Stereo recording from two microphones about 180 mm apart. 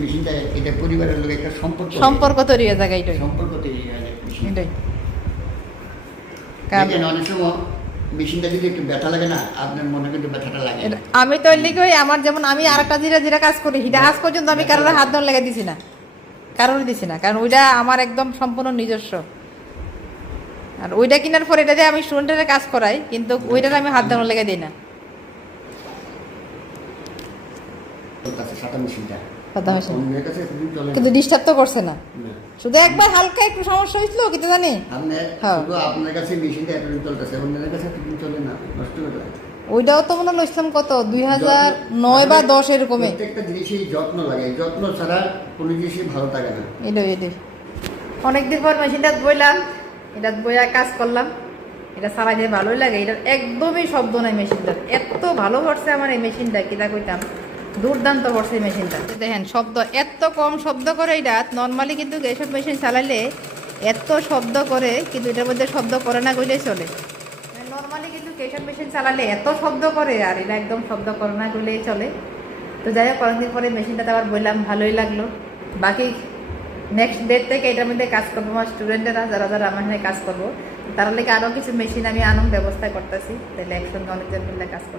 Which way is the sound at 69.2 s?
10° left (ahead or behind).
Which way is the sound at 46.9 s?
15° left (ahead or behind).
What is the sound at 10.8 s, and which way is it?
A woman's voice, 5° left (ahead or behind).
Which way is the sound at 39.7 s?
20° left (ahead or behind).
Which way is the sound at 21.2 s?
Centre (ahead or behind).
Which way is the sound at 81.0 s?
10° left (ahead or behind).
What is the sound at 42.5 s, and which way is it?
Speech, 25° left (ahead or behind).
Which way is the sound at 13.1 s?
25° left (ahead or behind).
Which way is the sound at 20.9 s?
Centre (ahead or behind).